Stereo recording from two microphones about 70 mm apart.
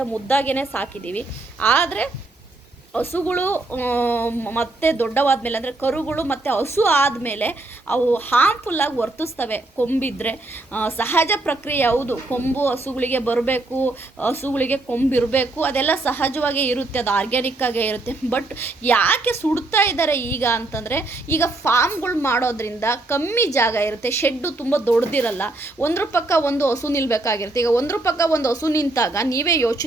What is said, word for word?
ಮುದ್ದಾಗೇ ಸಾಕಿದ್ದೀವಿ. ಆದರೆ ಹಸುಗಳು ಮತ್ತು ದೊಡ್ಡವಾದ್ಮೇಲೆ ಅಂದರೆ ಕರುಗಳು ಮತ್ತು ಹಸು ಆದಮೇಲೆ ಅವು ಹಾರ್ಮ್ಫುಲ್ಲಾಗಿ ವರ್ತಿಸ್ತವೆ. ಕೊಂಬಿದ್ರೆ ಸಹಜ ಪ್ರಕ್ರಿಯೆ ಹೌದು, ಕೊಂಬು ಹಸುಗಳಿಗೆ ಬರಬೇಕು, ಹಸುಗಳಿಗೆ ಕೊಂಬಿರಬೇಕು, ಅದೆಲ್ಲ ಸಹಜವಾಗೇ ಇರುತ್ತೆ, ಅದು ಆರ್ಗ್ಯಾನಿಕ್ಕಾಗೇ ಇರುತ್ತೆ. ಬಟ್ ಯಾಕೆ ಸುಡ್ತಾ ಇದ್ದಾರೆ ಈಗ ಅಂತಂದರೆ, ಈಗ ಫಾರ್ಮ್ಗಳು ಮಾಡೋದ್ರಿಂದ ಕಮ್ಮಿ ಜಾಗ ಇರುತ್ತೆ, ಶೆಡ್ಡು ತುಂಬ ದೊಡ್ಡದಿರಲ್ಲ, ಒಂದ್ರ ಪಕ್ಕ ಒಂದು ಹಸು ನಿಲ್ಲಬೇಕಾಗಿರುತ್ತೆ. ಈಗ ಒಂದ್ರ ಪಕ್ಕ ಒಂದು ಹಸು ನಿಂತಾಗ ನೀವೇ ಯೋಚನೆ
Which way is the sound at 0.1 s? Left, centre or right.
Left.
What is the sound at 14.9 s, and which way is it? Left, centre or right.
A woman's voice, left.